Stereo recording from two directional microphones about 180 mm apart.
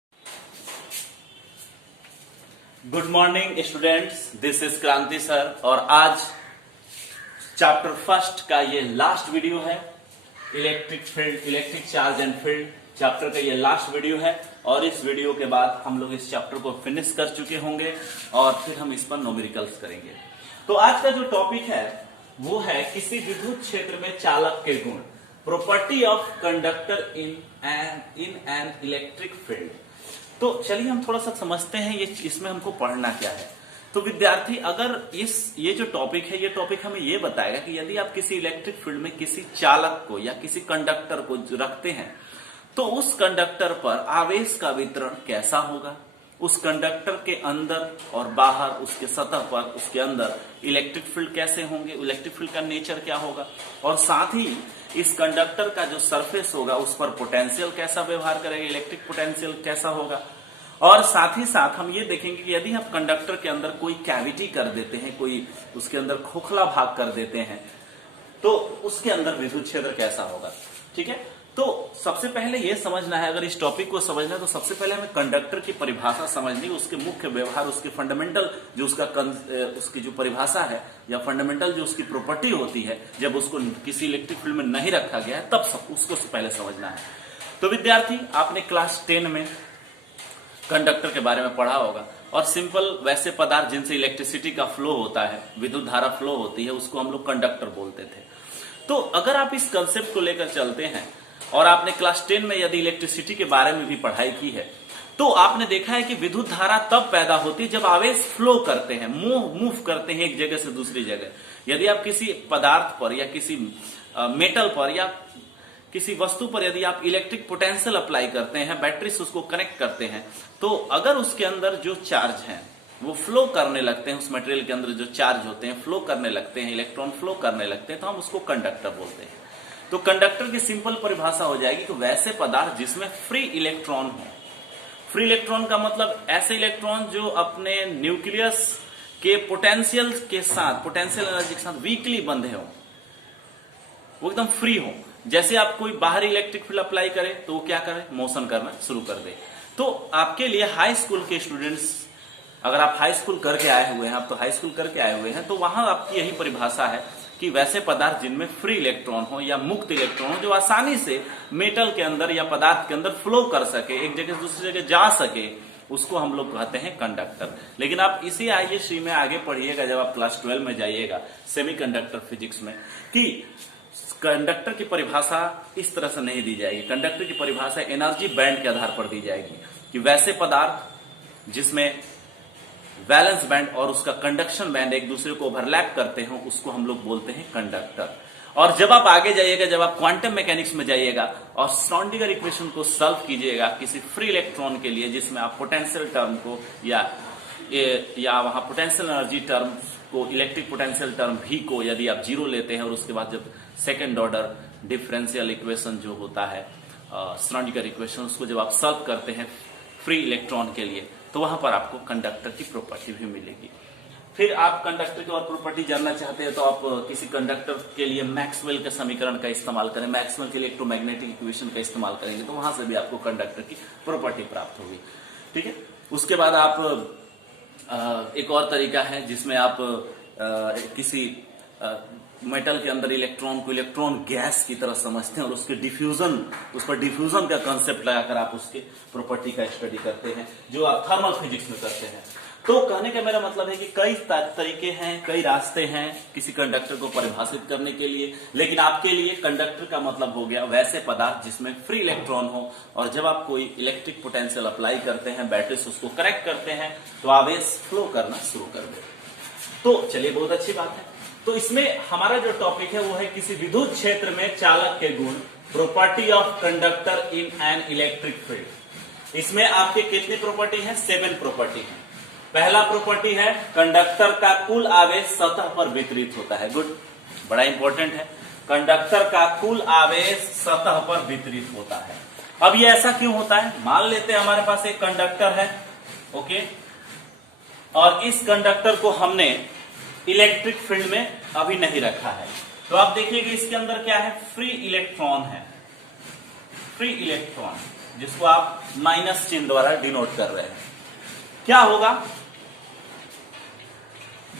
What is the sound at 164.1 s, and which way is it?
Speech, 5° right (ahead or behind).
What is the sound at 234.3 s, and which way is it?
Speech, 15° right (ahead or behind).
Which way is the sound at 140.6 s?
Centre (ahead or behind).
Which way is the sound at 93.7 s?
5° right (ahead or behind).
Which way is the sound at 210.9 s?
Centre (ahead or behind).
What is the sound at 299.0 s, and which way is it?
A man's voice, 10° left (ahead or behind).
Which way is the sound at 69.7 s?
20° left (ahead or behind).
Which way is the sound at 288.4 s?
Centre (ahead or behind).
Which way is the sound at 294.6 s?
5° right (ahead or behind).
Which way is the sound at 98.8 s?
5° right (ahead or behind).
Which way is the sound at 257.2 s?
10° left (ahead or behind).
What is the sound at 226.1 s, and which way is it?
A man's voice, 20° right (ahead or behind).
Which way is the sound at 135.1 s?
10° right (ahead or behind).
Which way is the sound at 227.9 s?
5° right (ahead or behind).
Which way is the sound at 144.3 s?
5° right (ahead or behind).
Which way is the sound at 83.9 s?
Centre (ahead or behind).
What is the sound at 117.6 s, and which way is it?
A man's voice, 5° right (ahead or behind).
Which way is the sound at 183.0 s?
10° right (ahead or behind).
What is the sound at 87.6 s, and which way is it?
Speech, centre (ahead or behind).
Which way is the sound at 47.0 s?
10° right (ahead or behind).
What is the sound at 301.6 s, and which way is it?
Speech, centre (ahead or behind).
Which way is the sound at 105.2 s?
Centre (ahead or behind).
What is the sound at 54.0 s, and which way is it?
A man's voice, 15° right (ahead or behind).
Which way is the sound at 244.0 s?
20° left (ahead or behind).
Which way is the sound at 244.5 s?
Centre (ahead or behind).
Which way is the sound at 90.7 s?
10° right (ahead or behind).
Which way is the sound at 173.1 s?
15° right (ahead or behind).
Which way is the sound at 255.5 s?
10° right (ahead or behind).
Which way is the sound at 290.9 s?
5° left (ahead or behind).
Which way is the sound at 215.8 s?
15° left (ahead or behind).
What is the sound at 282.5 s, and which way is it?
A man's voice, 10° left (ahead or behind).